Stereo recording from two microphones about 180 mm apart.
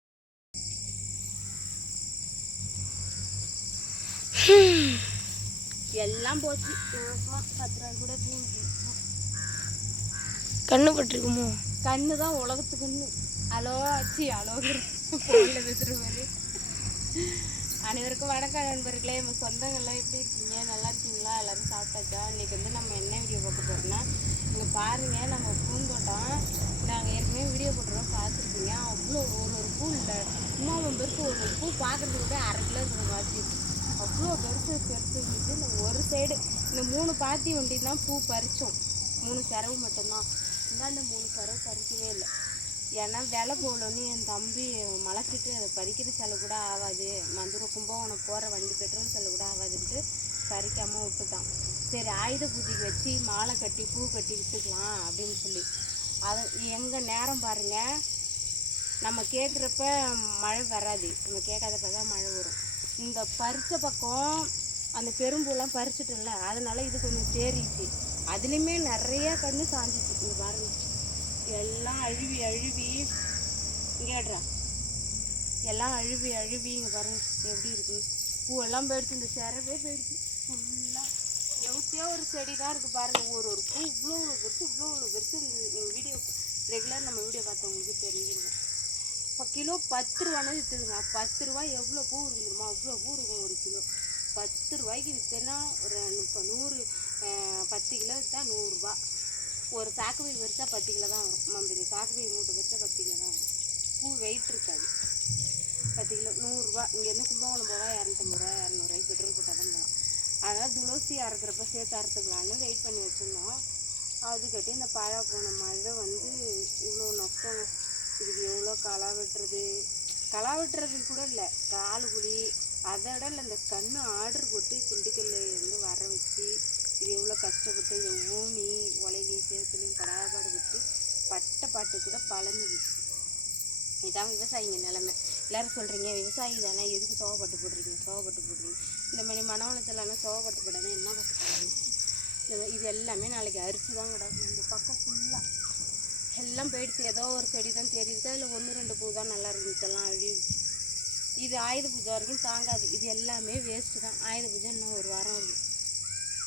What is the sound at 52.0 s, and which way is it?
Speech, 10° left (ahead or behind).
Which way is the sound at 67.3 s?
5° left (ahead or behind).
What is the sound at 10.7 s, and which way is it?
Speech, centre (ahead or behind).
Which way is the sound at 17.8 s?
Centre (ahead or behind).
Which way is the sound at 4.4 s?
5° right (ahead or behind).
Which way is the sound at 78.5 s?
Centre (ahead or behind).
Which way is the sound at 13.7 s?
Centre (ahead or behind).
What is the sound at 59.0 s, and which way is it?
Speech, 5° right (ahead or behind).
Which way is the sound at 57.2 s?
10° right (ahead or behind).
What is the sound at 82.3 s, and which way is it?
Speech, 5° right (ahead or behind).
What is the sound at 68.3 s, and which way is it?
Speech, 5° right (ahead or behind).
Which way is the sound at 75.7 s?
Centre (ahead or behind).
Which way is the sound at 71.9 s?
45° left (ahead or behind).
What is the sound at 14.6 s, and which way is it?
Speech, 10° right (ahead or behind).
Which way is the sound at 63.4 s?
Centre (ahead or behind).